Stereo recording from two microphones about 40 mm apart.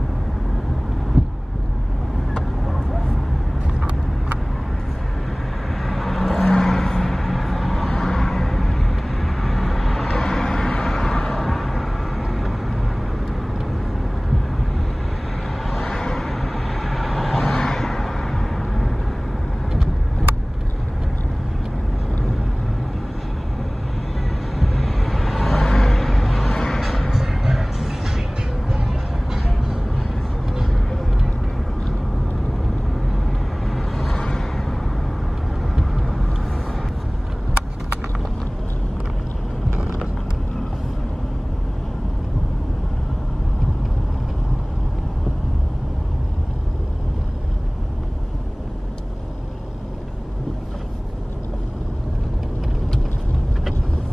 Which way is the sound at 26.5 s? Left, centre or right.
Centre.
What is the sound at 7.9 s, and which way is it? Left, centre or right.
Vehicle, centre.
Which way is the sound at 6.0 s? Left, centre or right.
Centre.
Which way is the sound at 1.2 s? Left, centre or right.
Right.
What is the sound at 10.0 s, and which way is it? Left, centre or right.
Vehicle, centre.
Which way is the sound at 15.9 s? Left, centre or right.
Centre.